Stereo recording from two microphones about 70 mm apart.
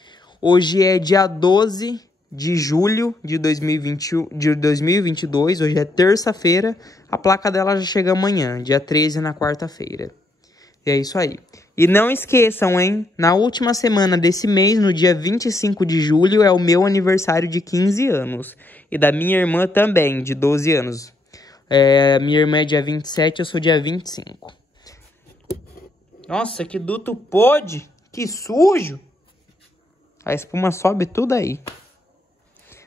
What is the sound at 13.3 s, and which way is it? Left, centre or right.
Speech, left.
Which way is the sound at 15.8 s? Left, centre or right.
Left.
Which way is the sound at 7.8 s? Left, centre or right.
Left.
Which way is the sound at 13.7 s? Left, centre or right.
Left.